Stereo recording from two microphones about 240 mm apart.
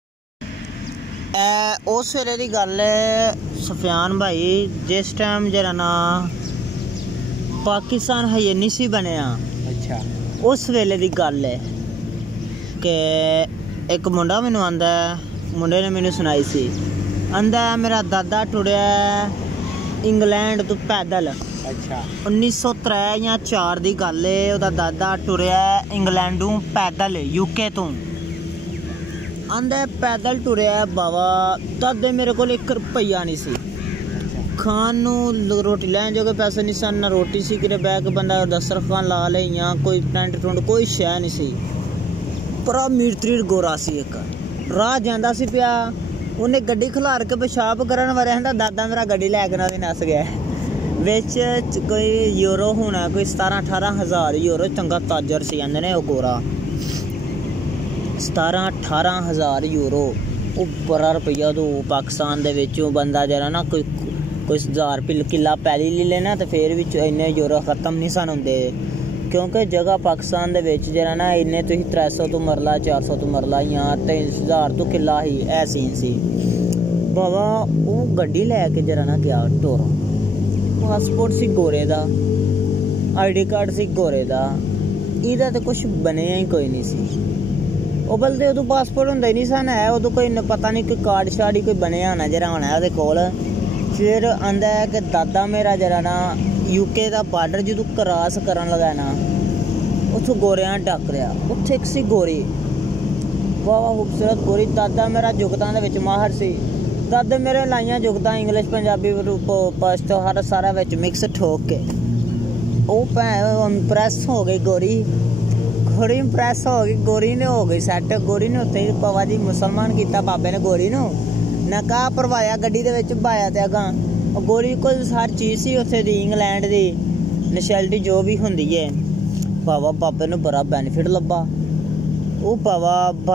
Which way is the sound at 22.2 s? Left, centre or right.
Centre.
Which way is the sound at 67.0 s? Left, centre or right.
Centre.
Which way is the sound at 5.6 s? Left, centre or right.
Centre.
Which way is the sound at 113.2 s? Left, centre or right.
Centre.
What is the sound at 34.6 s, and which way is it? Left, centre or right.
Speech, centre.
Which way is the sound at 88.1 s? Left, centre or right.
Centre.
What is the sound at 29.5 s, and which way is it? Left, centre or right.
Speech, centre.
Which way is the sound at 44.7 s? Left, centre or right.
Centre.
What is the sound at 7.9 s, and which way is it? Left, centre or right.
Speech, centre.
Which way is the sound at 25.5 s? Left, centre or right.
Centre.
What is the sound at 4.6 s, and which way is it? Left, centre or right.
Speech, centre.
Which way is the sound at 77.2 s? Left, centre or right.
Centre.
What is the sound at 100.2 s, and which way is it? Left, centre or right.
Speech, centre.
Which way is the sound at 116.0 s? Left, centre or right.
Centre.